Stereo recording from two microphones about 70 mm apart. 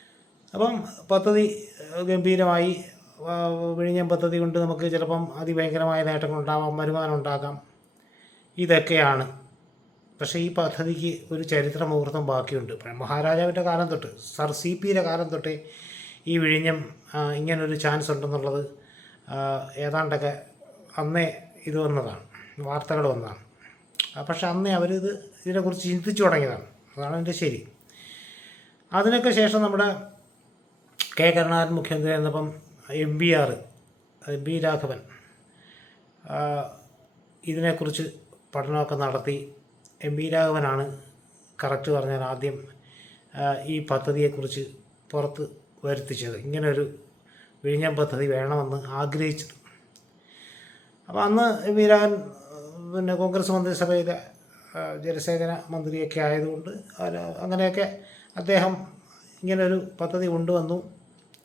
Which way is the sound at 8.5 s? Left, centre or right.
Left.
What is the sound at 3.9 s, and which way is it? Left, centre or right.
A man's voice, left.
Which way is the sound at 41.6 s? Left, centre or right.
Left.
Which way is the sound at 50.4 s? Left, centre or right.
Left.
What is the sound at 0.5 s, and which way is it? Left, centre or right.
Speech, left.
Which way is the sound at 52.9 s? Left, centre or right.
Left.